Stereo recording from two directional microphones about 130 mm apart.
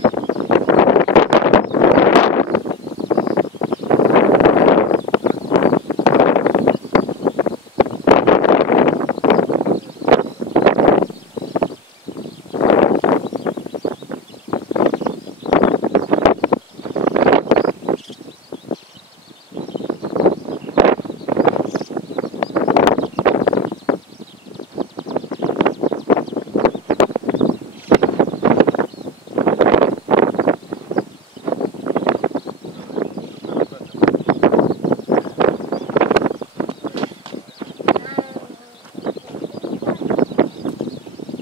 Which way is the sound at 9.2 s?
30° left (ahead or behind).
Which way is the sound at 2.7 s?
35° left (ahead or behind).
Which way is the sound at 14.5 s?
35° left (ahead or behind).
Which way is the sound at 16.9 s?
35° right (ahead or behind).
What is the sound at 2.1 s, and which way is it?
Wind noise, 20° left (ahead or behind).